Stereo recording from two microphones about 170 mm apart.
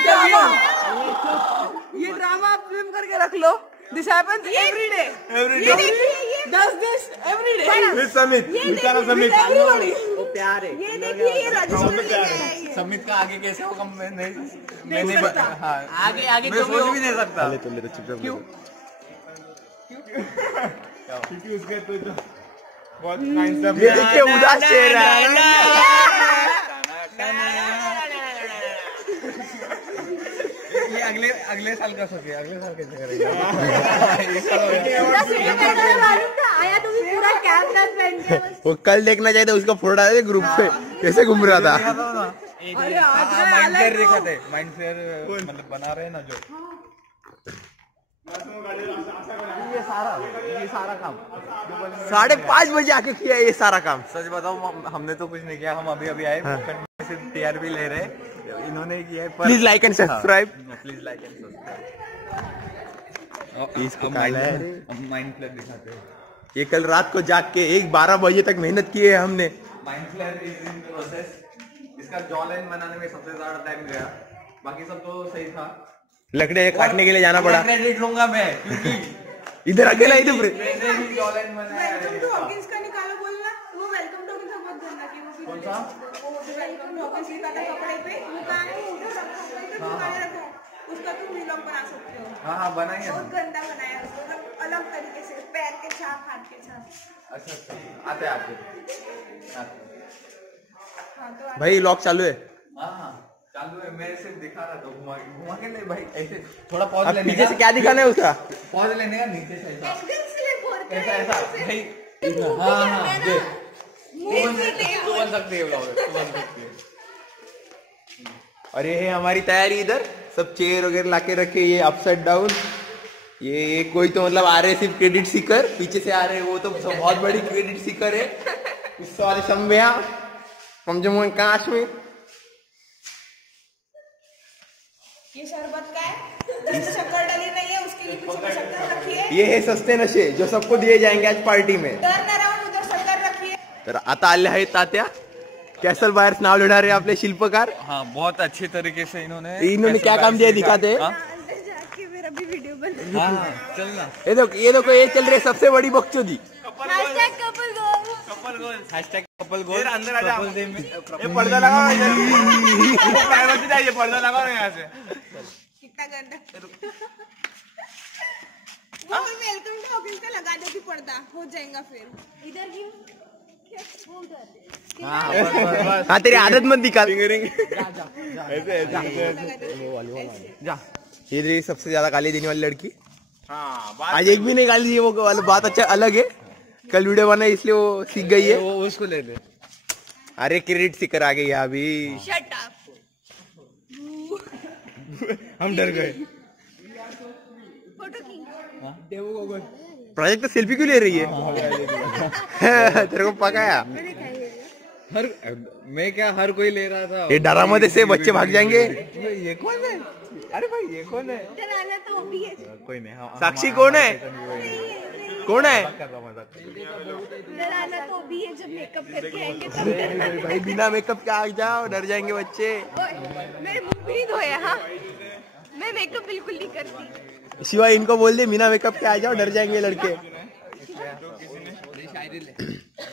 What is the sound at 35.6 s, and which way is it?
A woman's voice, 75° right (ahead or behind).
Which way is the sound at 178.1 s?
60° right (ahead or behind).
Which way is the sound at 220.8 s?
15° right (ahead or behind).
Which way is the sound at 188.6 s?
50° left (ahead or behind).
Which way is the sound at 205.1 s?
85° left.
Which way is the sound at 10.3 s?
55° right (ahead or behind).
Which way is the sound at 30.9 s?
90° left.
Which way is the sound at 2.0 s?
85° right.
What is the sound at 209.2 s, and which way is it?
Speech, 85° left.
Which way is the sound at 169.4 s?
65° left (ahead or behind).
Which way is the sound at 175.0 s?
25° right (ahead or behind).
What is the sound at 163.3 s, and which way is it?
A man's voice, centre (ahead or behind).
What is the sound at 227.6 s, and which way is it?
Speech, 25° left (ahead or behind).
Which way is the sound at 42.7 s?
65° right (ahead or behind).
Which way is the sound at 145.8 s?
15° left (ahead or behind).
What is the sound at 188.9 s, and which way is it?
Speech, 70° left (ahead or behind).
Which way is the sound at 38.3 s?
25° left (ahead or behind).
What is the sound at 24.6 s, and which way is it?
Speech, 60° left (ahead or behind).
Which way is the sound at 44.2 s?
65° left (ahead or behind).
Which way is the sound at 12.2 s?
65° right (ahead or behind).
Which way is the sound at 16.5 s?
Centre (ahead or behind).